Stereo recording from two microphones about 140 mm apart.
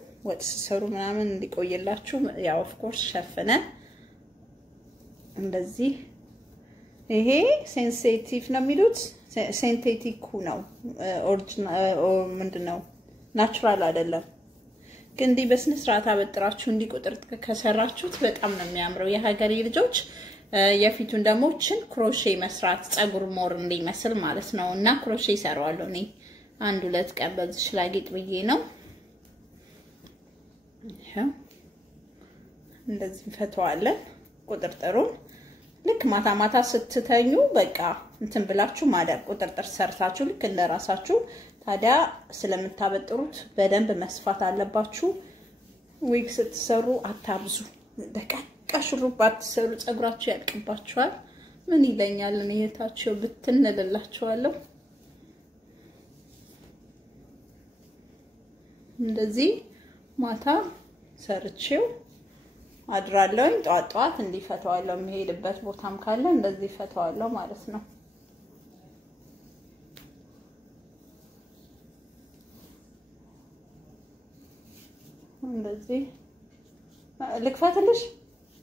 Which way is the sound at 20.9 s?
25° right (ahead or behind).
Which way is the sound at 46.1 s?
30° right (ahead or behind).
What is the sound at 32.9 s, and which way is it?
Speech, 25° right (ahead or behind).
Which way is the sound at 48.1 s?
15° right (ahead or behind).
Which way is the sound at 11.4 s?
25° right (ahead or behind).